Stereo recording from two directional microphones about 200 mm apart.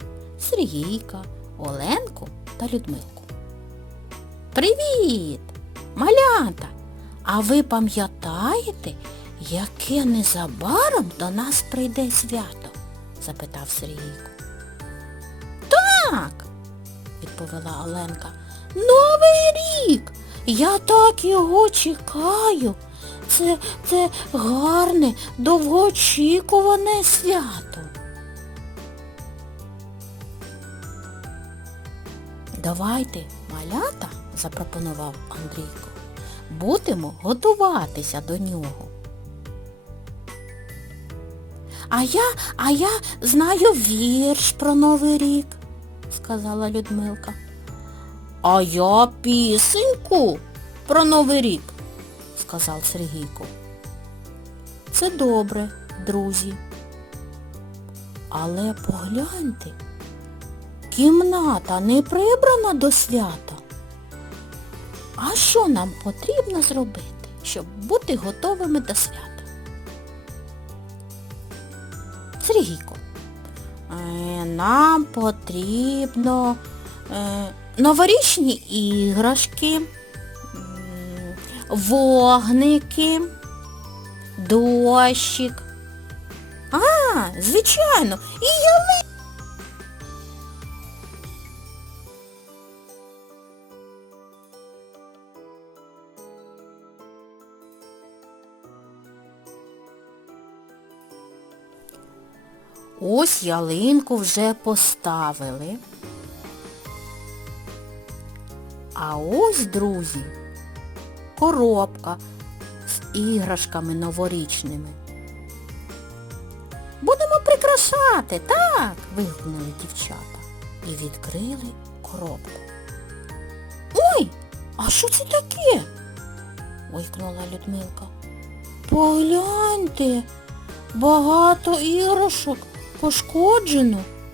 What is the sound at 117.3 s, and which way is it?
Speech, 20° right (ahead or behind).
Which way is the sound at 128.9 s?
30° right (ahead or behind).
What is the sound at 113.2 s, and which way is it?
Speech, 20° right (ahead or behind).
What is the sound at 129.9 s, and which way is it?
A child's voice, 30° right (ahead or behind).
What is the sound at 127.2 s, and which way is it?
A child's voice, 25° right (ahead or behind).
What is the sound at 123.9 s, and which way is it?
Music, 25° right (ahead or behind).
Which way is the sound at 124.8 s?
30° right (ahead or behind).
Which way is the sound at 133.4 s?
30° right (ahead or behind).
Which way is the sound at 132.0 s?
30° right (ahead or behind).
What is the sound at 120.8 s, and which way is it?
A child's voice, 20° right (ahead or behind).